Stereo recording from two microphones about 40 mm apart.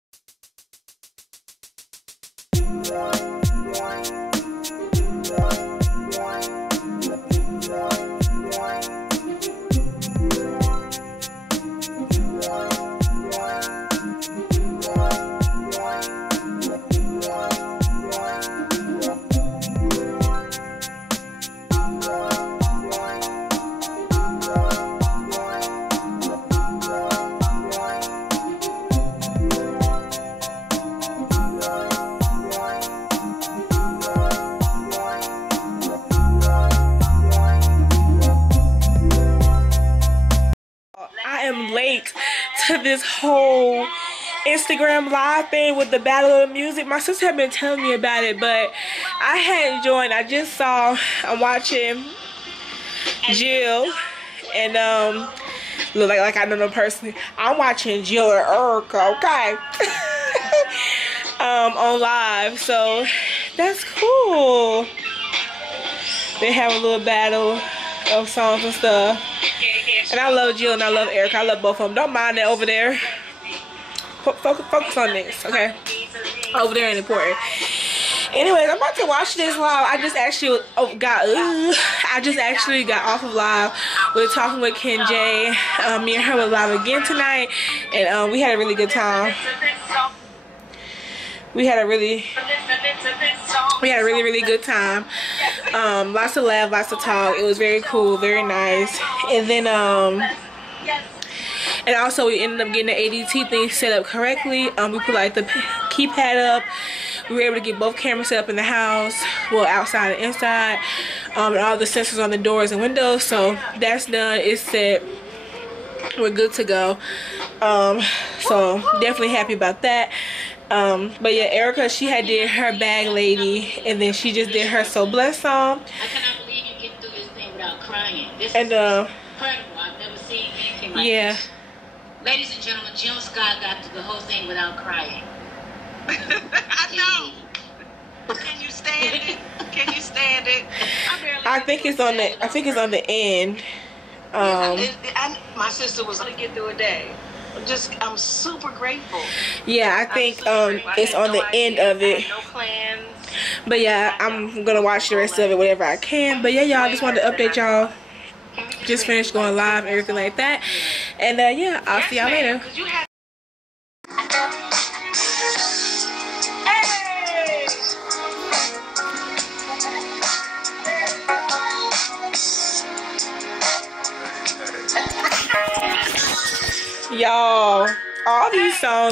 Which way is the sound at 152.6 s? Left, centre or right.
Centre.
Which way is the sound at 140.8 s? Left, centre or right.
Centre.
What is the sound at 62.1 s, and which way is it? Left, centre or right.
Speech, left.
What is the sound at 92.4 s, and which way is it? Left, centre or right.
Music, centre.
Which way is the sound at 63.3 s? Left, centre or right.
Centre.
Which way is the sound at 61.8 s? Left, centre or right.
Centre.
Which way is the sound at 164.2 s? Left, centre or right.
Centre.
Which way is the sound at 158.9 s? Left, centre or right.
Centre.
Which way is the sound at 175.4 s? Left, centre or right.
Left.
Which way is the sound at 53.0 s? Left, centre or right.
Centre.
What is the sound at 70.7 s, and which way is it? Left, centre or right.
A man's voice, centre.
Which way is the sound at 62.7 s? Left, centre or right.
Centre.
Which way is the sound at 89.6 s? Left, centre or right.
Centre.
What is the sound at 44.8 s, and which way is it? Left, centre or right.
Speech, centre.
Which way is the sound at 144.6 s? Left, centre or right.
Left.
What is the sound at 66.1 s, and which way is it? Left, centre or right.
Music, centre.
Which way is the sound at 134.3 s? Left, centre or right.
Centre.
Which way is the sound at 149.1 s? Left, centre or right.
Centre.